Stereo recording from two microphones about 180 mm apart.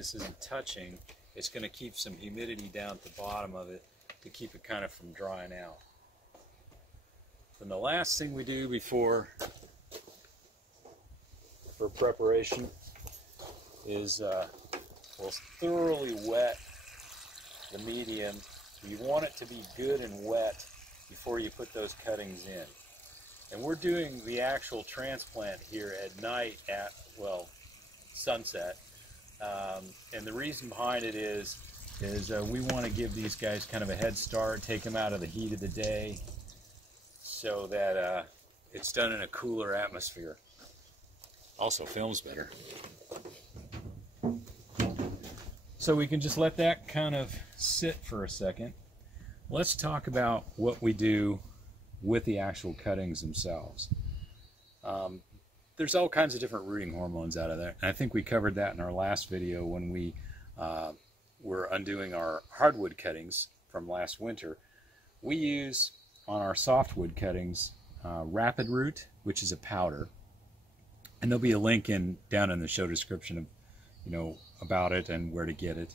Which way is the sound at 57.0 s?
10° right (ahead or behind).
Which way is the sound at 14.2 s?
20° right (ahead or behind).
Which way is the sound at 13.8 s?
35° right (ahead or behind).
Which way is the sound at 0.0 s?
Centre (ahead or behind).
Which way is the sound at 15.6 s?
20° right (ahead or behind).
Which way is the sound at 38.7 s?
10° right (ahead or behind).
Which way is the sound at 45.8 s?
10° right (ahead or behind).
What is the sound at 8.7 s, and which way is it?
Speech, 50° right (ahead or behind).